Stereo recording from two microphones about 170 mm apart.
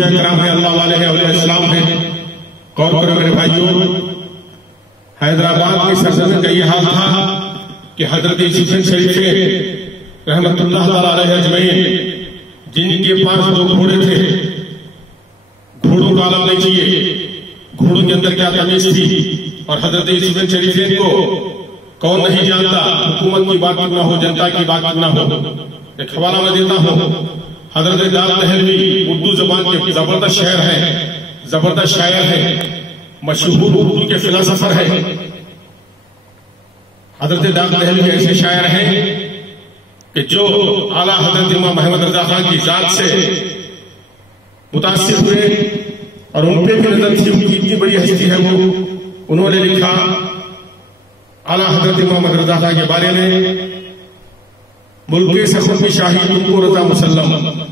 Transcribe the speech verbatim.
करम है, अल्लाह वाले हैं, औलिया इस्लाम हैं। गौर करो मेरे भाइयों, हैदराबाद की सरजमीन का ये हाल था कि हजरत यूसुफ शरीफ रहमतुल्लाह अलैहि अजमईन, जिनके पास दो घोड़े थे, घोड़ों का आलम नहीं चाहिए, घोड़ों के अंदर क्या तमीज थी, और हजरत यूसुफ शरीफ को कौन नहीं जानता, हुकूमत की बात ना हो, जनता की बात ना हो। एक हवाला में देता हूँ, हजरत दाल दहलवी उर्दू जबान के जबरदस्त शायर है, जबरदस्त शायर है, मशहूर उर्दू के फिलोसोफर है। हजरत दाल दहलवी ऐसे शायर हैं कि जो आला हजरत इमाम मोहम्मद रजा खान की जात से मुतासिर हुए और उन पे भी नजर थी, उनकी इतनी बड़ी हस्ती है वो। उन्होंने लिखा आला हजरत इमाम मोहम्मद रजा खान के बारे में, मुल्क सफर की शाही तुमको रजा मुसल्लम।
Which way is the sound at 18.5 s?
40° right (ahead or behind).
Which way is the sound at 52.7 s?
60° right (ahead or behind).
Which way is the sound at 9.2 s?
40° right (ahead or behind).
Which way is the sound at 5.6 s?
45° right (ahead or behind).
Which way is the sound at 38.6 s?
45° right (ahead or behind).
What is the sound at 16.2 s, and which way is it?
A man's voice, 40° right (ahead or behind).